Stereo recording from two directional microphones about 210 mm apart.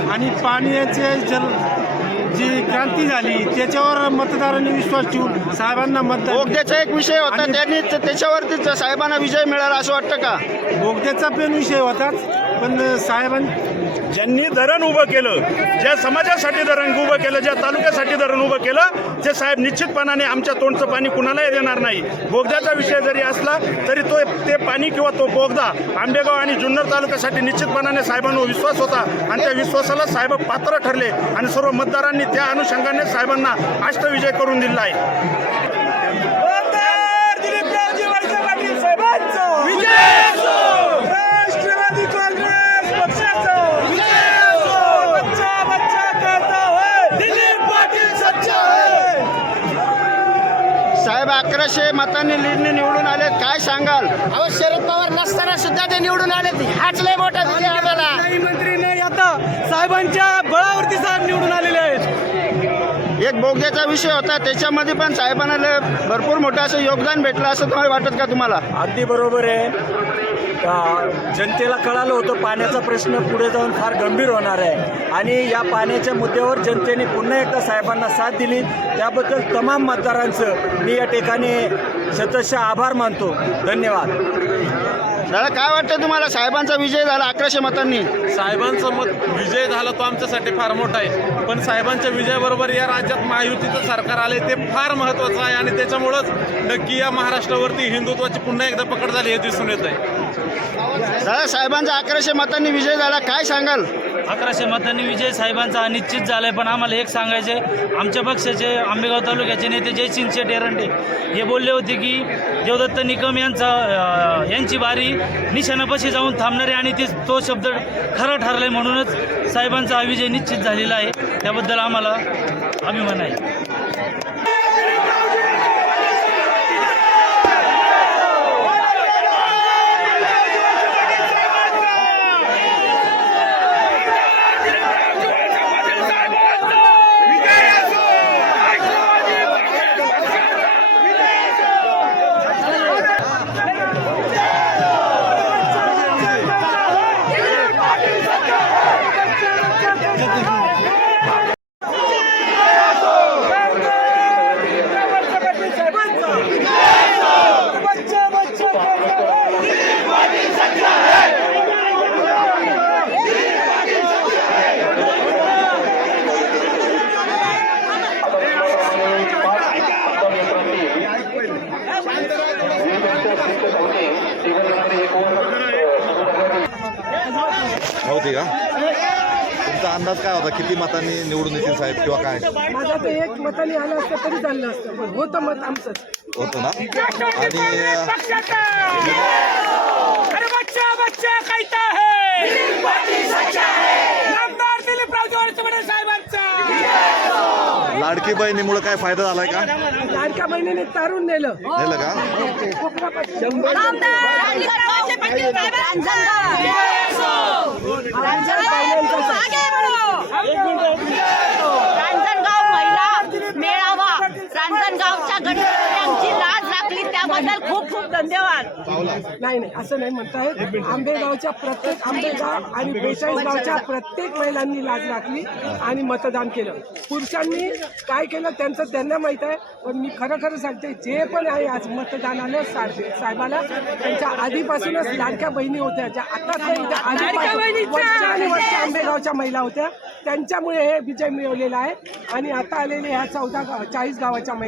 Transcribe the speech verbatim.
आणि पाण्याचे जल जी क्रांती झाली त्याच्यावर मतदारांनी विश्वास ठेवून साहेबांना मतदान. बोगद्याचा एक विषय होता, त्यांनी त्याच्यावरतीच साहेबांना विजय मिळाला असं वाटतं का? बोगद्याचा पण विषय होताच, पण साहेबांनी ज्यांनी धरण उभं केलं, ज्या समाजासाठी धरण उभं केलं, ज्या तालुक्यासाठी धरण उभं केलं, ते साहेब निश्चितपणाने आमच्या तोंडचं पाणी कुणालाही देणार नाही. बोगद्याचा विषय जरी असला तरी तो ते पाणी किंवा तो बोगदा आंबेगाव आणि जुन्नर तालुक्यासाठी निश्चितपणाने साहेबांवर विश्वास होता आणि त्या विश्वासाला साहेब पात्र ठरले आणि सर्व मतदारांनी त्या अनुषंगाने साहेबांना अष्टविजय करून दिला आहे. साहेब अकराशे मतांनी लीडने निवडून आले, काय सांगाल? अहो शरद पवार नसताना सुद्धा ते निवडून आले, हाच लय मोठा विजय आम्हाला. मंत्री नाही आता साहेबांच्या बळावरती साहेब निवडून आलेले आहेत. एक बोगद्याचा विषय होता, त्याच्यामध्ये पण साहेबांना भरपूर मोठं असं योगदान भेटलं असं तुम्हाला वाटत का? तुम्हाला अगदी बरोबर आहे. जनतेला कळालं होतं पाण्याचा प्रश्न पुढे जाऊन फार गंभीर होणार आहे आणि या पाण्याच्या मुद्द्यावर जनतेने पुन्हा एकदा साहेबांना साथ दिली, त्याबद्दल तमाम मतदारांचं मी या ठिकाणी शतशः आभार मानतो. धन्यवाद. दादा काय वाटतं तुम्हाला? साहेबांचा विजय झाला अकराशे मतांनी. साहेबांचा मत विजय झाला तो आमच्यासाठी फार मोठा आहे, पण साहेबांच्या विजयाबरोबर या राज्यात महायुतीचं सरकार आले ते फार महत्त्वाचं आहे आणि त्याच्यामुळंच नक्की या महाराष्ट्रावरती हिंदुत्वाची पुन्हा एकदा पकड झाली हे दिसून येत आहे. दादा साहेबांचा अकराशे मतांनी विजय झाला, काय सांगाल? अकराशे मतांनी विजय साहेबांचा निश्चित झाला आहे, पण आम्हाला एक सांगायचे, आमच्या पक्षाचे आंबेगाव तालुक्याचे नेते जयसिंग शेठ एरंडे हे बोलले होते की देवदत्त निकम यांचा यांची बारी निशाणापाशी जाऊन थांबणारे आणि ती तो शब्द खरा ठरला आहे, म्हणूनच साहेबांचा हा विजय निश्चित झालेला आहे. त्याबद्दल आम्हाला अभिमान आहे. होती का? तुमचा अंदाज काय होता किती मतांनी निवडून येतील साहेब किंवा काय? माझा तर एक मतांनी आलं असतं तरी चाललं असतं, पण होतं मत आमचं होतं ना. आणि लाडकी बहिणीमुळे काय फायदा झालाय का? लाडक्या बहिणीने तारून नेलं नेलं का? रांजणगाव महिला मेळावा, रांजणगावच्या गणपती लाज राखली त्याबद्दल खूप खूप धन्यवाद. नाही नाही असं नाही म्हणताय, आंबेगावच्या प्रत्येक आंबेगाव आणि बेचाळीसगावच्या प्रत्येक महिलांनी लाज राखली आणि मतदान केलं. पुरुषांनी काय केलं त्यांचं त्यांना माहीत आहे, पण मी खरं खरं सांगते जे पण आहे आज मतदानानं साहेबाला त्यांच्या आधीपासूनच लाडक्या बहिणी होत्या, ज्या आता वर्ष आंबेगावच्या महिला होत्या, त्यांच्यामुळे हे विजय मिळवलेला आहे. आणि आता आलेले ह्या चौदा गाव चाळीस गावाच्या महिला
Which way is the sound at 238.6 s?
5° right (ahead or behind).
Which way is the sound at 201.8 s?
15° right (ahead or behind).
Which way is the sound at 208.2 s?
10° right (ahead or behind).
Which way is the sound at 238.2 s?
10° left (ahead or behind).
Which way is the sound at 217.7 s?
5° right (ahead or behind).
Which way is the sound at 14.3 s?
15° left (ahead or behind).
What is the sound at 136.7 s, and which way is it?
Run, 50° left (ahead or behind).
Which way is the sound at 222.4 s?
15° left (ahead or behind).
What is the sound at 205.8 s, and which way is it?
Speech, 15° right (ahead or behind).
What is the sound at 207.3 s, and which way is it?
Battle cry, centre (ahead or behind).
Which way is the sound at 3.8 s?
Centre (ahead or behind).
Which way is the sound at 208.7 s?
Centre (ahead or behind).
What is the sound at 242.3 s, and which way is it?
Speech, 5° left (ahead or behind).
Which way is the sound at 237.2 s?
5° right (ahead or behind).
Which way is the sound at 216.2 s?
5° right (ahead or behind).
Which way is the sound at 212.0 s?
5° right (ahead or behind).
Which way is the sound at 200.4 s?
10° left (ahead or behind).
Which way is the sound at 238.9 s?
10° left (ahead or behind).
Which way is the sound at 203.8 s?
Centre (ahead or behind).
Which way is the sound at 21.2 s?
5° left (ahead or behind).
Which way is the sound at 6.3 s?
5° left (ahead or behind).